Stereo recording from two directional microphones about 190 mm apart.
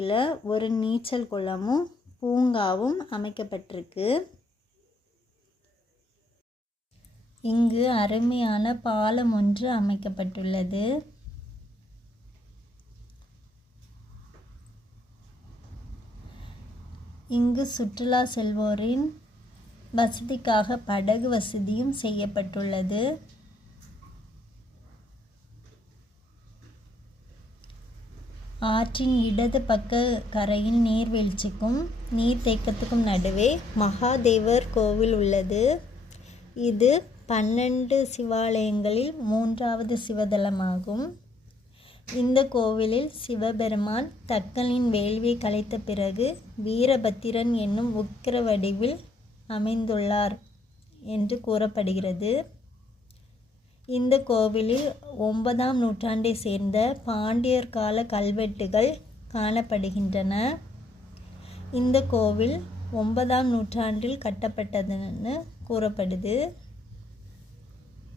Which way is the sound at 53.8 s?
30° left (ahead or behind).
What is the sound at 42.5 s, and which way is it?
A woman's voice, 25° left (ahead or behind).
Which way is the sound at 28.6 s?
25° left (ahead or behind).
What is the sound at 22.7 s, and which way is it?
A woman's voice, 25° left (ahead or behind).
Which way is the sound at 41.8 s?
30° left (ahead or behind).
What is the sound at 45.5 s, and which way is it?
A woman's voice, 30° left (ahead or behind).